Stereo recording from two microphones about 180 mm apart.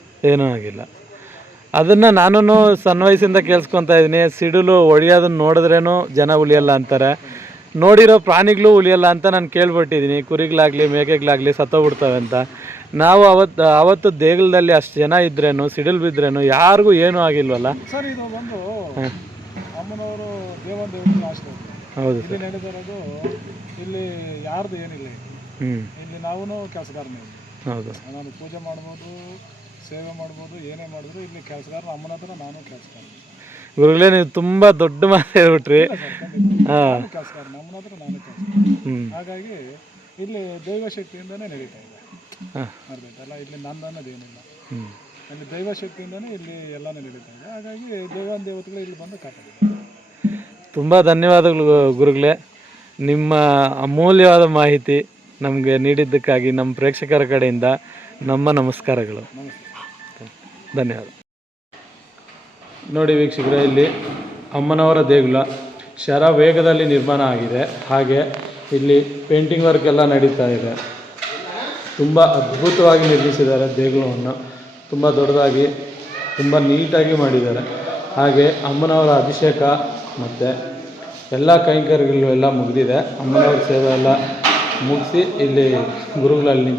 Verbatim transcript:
ಏನೂ ಆಗಿಲ್ಲ. ಅದನ್ನು ನಾನು ಸಣ್ಣ ವಯಸ್ಸಿಂದ ಕೇಳಿಸ್ಕೊತಾ ಇದ್ದೀನಿ. ಸಿಡಿಲು ಹೊಡೆಯೋದನ್ನು ನೋಡಿದ್ರೇನು ಜನ ಉಳಿಯಲ್ಲ ಅಂತಾರೆ, ನೋಡಿರೋ ಪ್ರಾಣಿಗಳು ಉಳಿಯಲ್ಲ ಅಂತ ನಾನು ಕೇಳ್ಬಿಟ್ಟಿದ್ದೀನಿ. ಕುರಿಗಳಾಗಲಿ ಮೇಕೆಗಳಾಗಲಿ ಸತ್ತೋಗ್ಬಿಡ್ತವೆ ಅಂತ. ನಾವು ಅವತ್ತು ಅವತ್ತು ದೇಗುಲದಲ್ಲಿ ಅಷ್ಟು ಜನ ಇದ್ರೇನು ಸಿಡಿಲು ಬಿದ್ರೇನು ಯಾರಿಗೂ ಏನೂ ಆಗಿಲ್ವಲ್ಲ ಸರ್. ಇದು ಬಂದು ಅಮ್ಮನವರು ದೇವನ ದೇವರ ಆಶ್ರಯ. ಹೌದು ಸರ್. ಇಲ್ಲಿ ನಡೆದಿರೋದು ಇಲ್ಲಿ ಯಾರ್ದು ಏನಿಲ್ಲ. ಹ್ಞೂ ಇಲ್ಲಿ ನಾವು ಕೆಲಸಗಾರನೇ. ಹೌದು. ನಾನು ಪೂಜೆ ಮಾಡ್ಬೋದು, ಸೇವೆ ಮಾಡ್ಬೋದು, ಏನೇ ಮಾಡಿದ್ರು ಇಲ್ಲಿ ಕೆಲಸಗಾರ ಅಮ್ಮನ ಹತ್ರ ನಾನು ಕೆಲಸಗಾರ. ಗುರುಗಳೇ ನೀವು ತುಂಬ ದೊಡ್ಡ ಮಾತು ಹೇಳ್ಬಿಟ್ರಿ. ಹಾಂ ಕೆಲಸಗಾರ ಅಮ್ಮನ ಹತ್ರ ನಾನು ಕೆಲಸ. ಹಾಗಾಗಿ ಇಲ್ಲಿ ದೈವಶಕ್ತಿಯಿಂದನೇ ನಡೀತಾ ಇದೆ. ಅರ್ಧೈತಲ್ಲ, ಇಲ್ಲಿ ನಂದು ಅನ್ನೋದೇನಿಲ್ಲ. ಇಲ್ಲಿ ದೈವಶಕ್ತಿಯಿಂದನೇ ಇಲ್ಲಿ ಎಲ್ಲನೂ ನಡೀತಾ ಇದೆ. ಹಾಗಾಗಿ ದೇವಾನ ದೇವತೆಗಳು ಇಲ್ಲಿ ಬಂದು ಕಾಪಾಡಿದ್ದಾರೆ. ತುಂಬ ಧನ್ಯವಾದಗಳು ಗುರುಗಳೇ. ನಿಮ್ಮ ಅಮೂಲ್ಯವಾದ ಮಾಹಿತಿ ನಮಗೆ ನೀಡಿದ್ದಕ್ಕಾಗಿ ನಮ್ಮ ಪ್ರೇಕ್ಷಕರ ಕಡೆಯಿಂದ ನಮ್ಮ ನಮಸ್ಕಾರಗಳು. ಧನ್ಯವಾದ. ನೋಡಿ ವೀಕ್ಷಕರೇ, ಇಲ್ಲಿ ಅಮ್ಮನವರ ದೇಗುಲ ಶರ ವೇಗದಲ್ಲಿ ನಿರ್ಮಾಣ ಆಗಿದೆ. ಹಾಗೆ ಇಲ್ಲಿ ಪೇಂಟಿಂಗ್ ವರ್ಕ್ ಎಲ್ಲ ನಡೀತಾ ಇದೆ. ತುಂಬ ಅದ್ಭುತವಾಗಿ ನಿರ್ಮಿಸಿದ್ದಾರೆ ದೇಗುಲವನ್ನು. ತುಂಬ ದೊಡ್ಡದಾಗಿ ತುಂಬ ನೀಟಾಗಿ ಮಾಡಿದ್ದಾರೆ. ಹಾಗೆ ಅಮ್ಮನವರ ಅಭಿಷೇಕ ಮತ್ತು ಎಲ್ಲ ಕೈಂಕರ್ಯಗಳು ಎಲ್ಲ ಮುಗಿದಿದೆ. ಅಮ್ಮನವ್ರ ಸೇವೆ ಎಲ್ಲ ಮುಗಿಸಿ ಇಲ್ಲಿ ಗುರುಗಳಲ್ಲಿ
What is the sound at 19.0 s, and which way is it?
A man's voice, 15° right (ahead or behind).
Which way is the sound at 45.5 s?
20° left (ahead or behind).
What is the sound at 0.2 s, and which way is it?
A man's voice, 10° right (ahead or behind).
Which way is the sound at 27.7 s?
10° right (ahead or behind).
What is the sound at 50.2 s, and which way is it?
Speech, 10° right (ahead or behind).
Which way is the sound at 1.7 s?
10° right (ahead or behind).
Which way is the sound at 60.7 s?
10° right (ahead or behind).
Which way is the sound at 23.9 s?
20° left (ahead or behind).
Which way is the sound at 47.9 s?
15° left (ahead or behind).